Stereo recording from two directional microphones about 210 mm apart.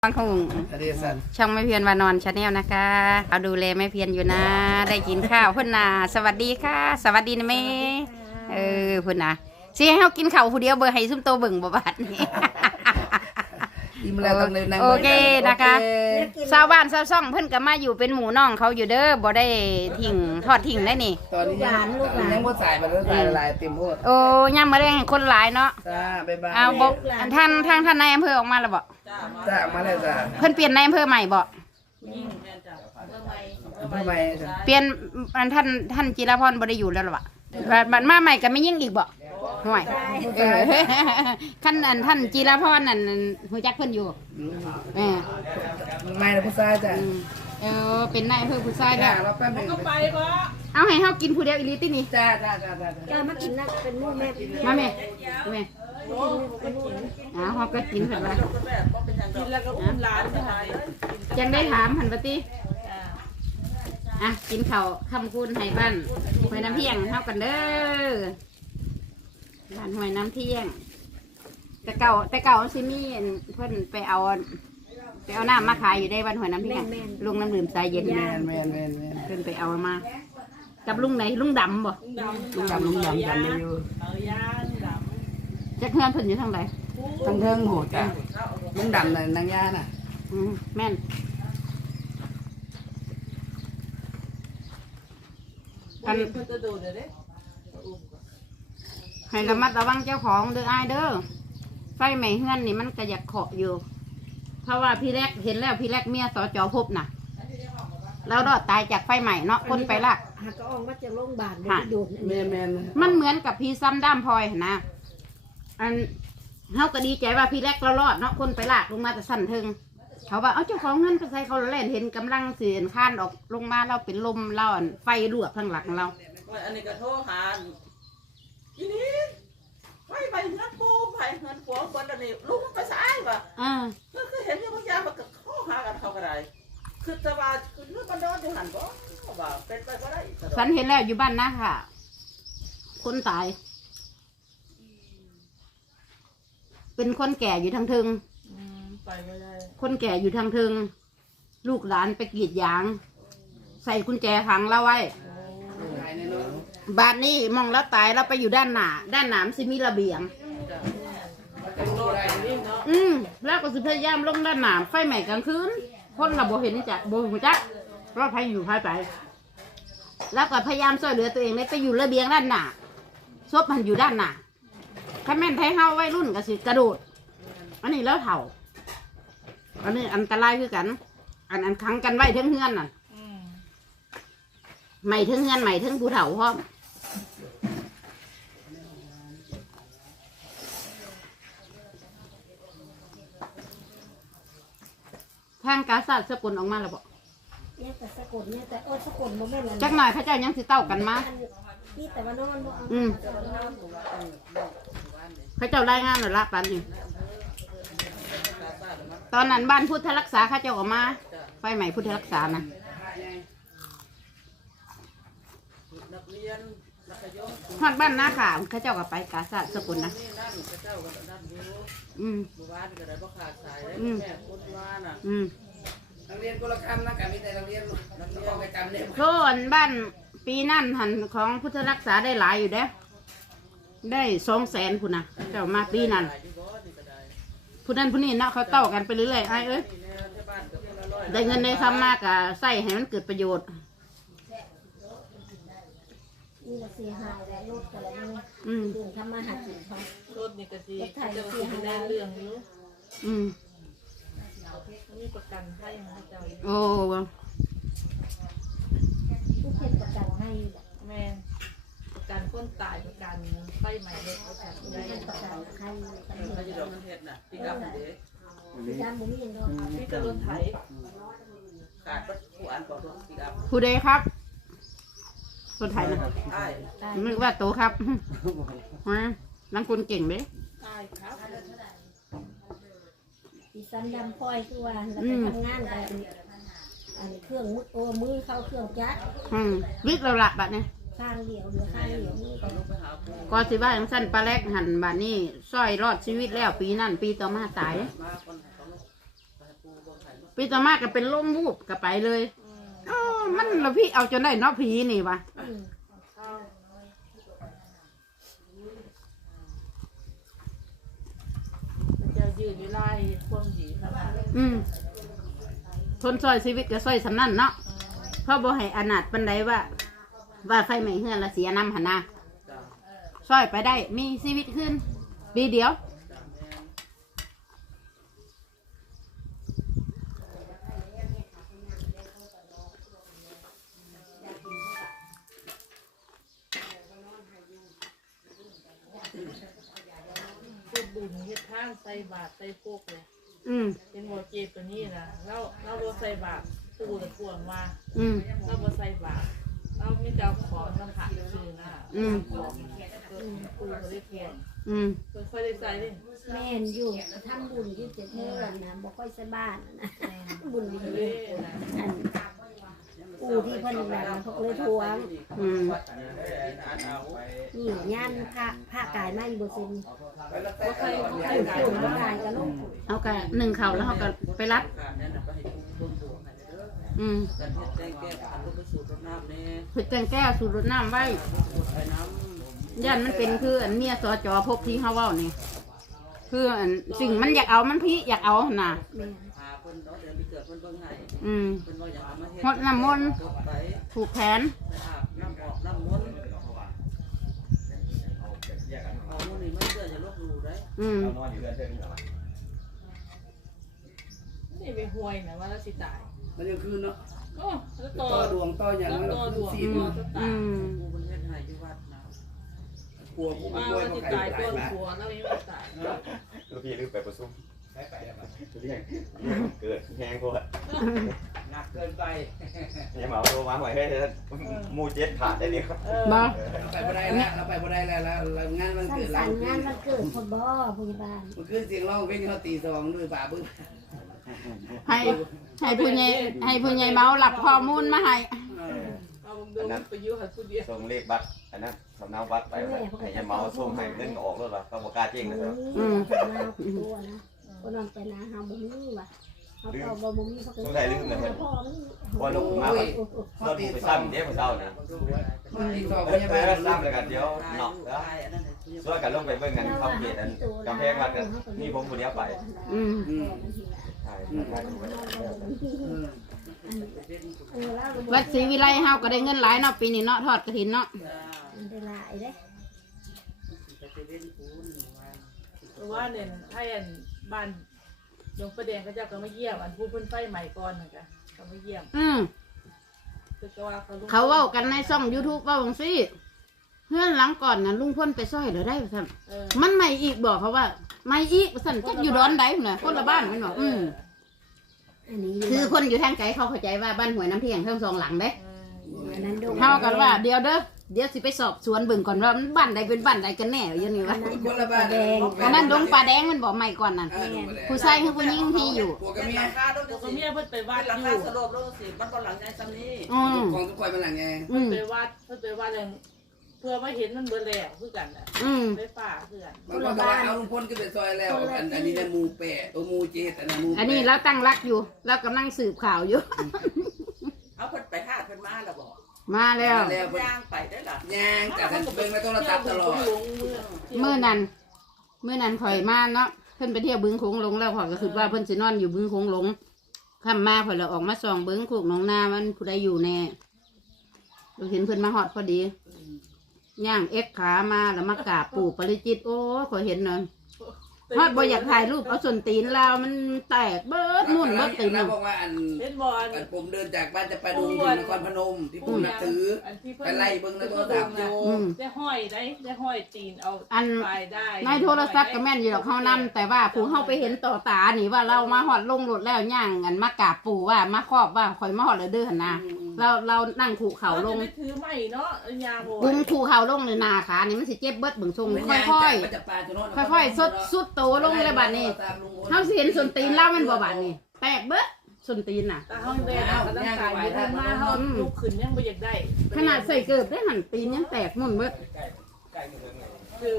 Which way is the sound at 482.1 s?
20° left (ahead or behind).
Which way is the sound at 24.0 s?
15° right (ahead or behind).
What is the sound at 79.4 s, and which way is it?
Speech, 5° left (ahead or behind).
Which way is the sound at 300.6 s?
5° left (ahead or behind).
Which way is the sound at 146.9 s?
5° left (ahead or behind).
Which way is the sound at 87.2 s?
15° right (ahead or behind).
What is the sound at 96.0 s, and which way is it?
Speech, 10° left (ahead or behind).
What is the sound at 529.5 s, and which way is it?
Speech, 15° left (ahead or behind).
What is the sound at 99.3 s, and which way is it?
A woman's voice, 5° left (ahead or behind).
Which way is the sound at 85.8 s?
10° left (ahead or behind).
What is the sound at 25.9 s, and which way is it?
Speech, 10° left (ahead or behind).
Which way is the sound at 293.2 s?
5° left (ahead or behind).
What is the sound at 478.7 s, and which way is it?
Speech, 20° right (ahead or behind).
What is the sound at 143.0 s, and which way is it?
Speech, 5° left (ahead or behind).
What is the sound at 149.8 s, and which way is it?
A woman's voice, 5° left (ahead or behind).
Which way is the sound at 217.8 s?
5° left (ahead or behind).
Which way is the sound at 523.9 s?
15° left (ahead or behind).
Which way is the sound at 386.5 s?
10° left (ahead or behind).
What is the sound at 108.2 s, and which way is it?
A woman's voice, 5° left (ahead or behind).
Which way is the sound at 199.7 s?
5° left (ahead or behind).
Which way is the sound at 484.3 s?
20° left (ahead or behind).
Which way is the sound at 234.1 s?
10° left (ahead or behind).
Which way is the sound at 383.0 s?
5° left (ahead or behind).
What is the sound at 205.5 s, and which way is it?
A woman's voice, centre (ahead or behind).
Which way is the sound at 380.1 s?
10° left (ahead or behind).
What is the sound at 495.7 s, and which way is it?
A woman's voice, 15° left (ahead or behind).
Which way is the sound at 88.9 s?
15° left (ahead or behind).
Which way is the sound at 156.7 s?
15° left (ahead or behind).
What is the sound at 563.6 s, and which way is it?
A woman's voice, 20° left (ahead or behind).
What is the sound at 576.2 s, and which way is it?
A woman's voice, 15° left (ahead or behind).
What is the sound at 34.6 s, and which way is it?
A woman's voice, centre (ahead or behind).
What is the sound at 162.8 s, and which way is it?
A woman's voice, 5° left (ahead or behind).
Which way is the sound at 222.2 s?
10° left (ahead or behind).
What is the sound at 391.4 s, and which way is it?
A woman's voice, 5° left (ahead or behind).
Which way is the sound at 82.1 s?
30° right (ahead or behind).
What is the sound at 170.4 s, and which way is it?
A woman's voice, centre (ahead or behind).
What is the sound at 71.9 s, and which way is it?
Speech, 10° left (ahead or behind).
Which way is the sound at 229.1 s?
5° left (ahead or behind).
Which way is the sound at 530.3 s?
40° right (ahead or behind).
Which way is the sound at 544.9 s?
20° left (ahead or behind).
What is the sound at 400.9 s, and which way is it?
Speech, 5° left (ahead or behind).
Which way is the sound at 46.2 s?
40° right (ahead or behind).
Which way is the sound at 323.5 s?
10° left (ahead or behind).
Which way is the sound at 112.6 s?
Centre (ahead or behind).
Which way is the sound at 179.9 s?
Centre (ahead or behind).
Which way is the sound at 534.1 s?
20° left (ahead or behind).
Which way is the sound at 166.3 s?
5° left (ahead or behind).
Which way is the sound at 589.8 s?
20° left (ahead or behind).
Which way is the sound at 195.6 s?
5° left (ahead or behind).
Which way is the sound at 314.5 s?
5° left (ahead or behind).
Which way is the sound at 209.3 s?
5° left (ahead or behind).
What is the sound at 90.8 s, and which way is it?
Speech, 10° left (ahead or behind).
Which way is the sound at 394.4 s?
10° left (ahead or behind).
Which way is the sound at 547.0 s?
20° left (ahead or behind).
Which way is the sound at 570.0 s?
20° left (ahead or behind).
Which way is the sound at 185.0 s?
Centre (ahead or behind).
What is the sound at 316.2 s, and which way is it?
Speech, 5° left (ahead or behind).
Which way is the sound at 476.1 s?
20° right (ahead or behind).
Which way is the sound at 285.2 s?
5° left (ahead or behind).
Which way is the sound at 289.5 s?
5° left (ahead or behind).